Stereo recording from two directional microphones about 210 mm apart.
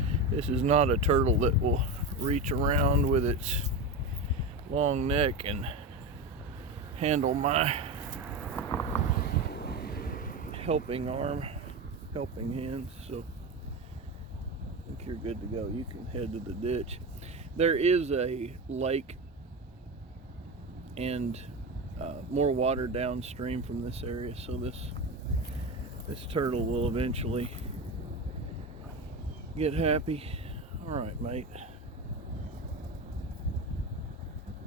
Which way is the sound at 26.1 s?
25° right (ahead or behind).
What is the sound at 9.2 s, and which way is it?
Wind noise, 50° left (ahead or behind).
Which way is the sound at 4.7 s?
35° right (ahead or behind).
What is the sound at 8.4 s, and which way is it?
Vehicle, 10° left (ahead or behind).